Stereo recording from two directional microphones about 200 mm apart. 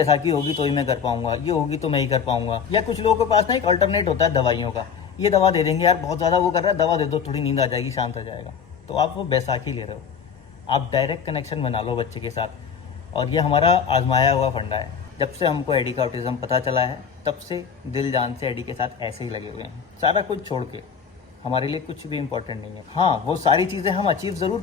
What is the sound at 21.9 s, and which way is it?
Speech, 25° left (ahead or behind).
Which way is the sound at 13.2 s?
25° left (ahead or behind).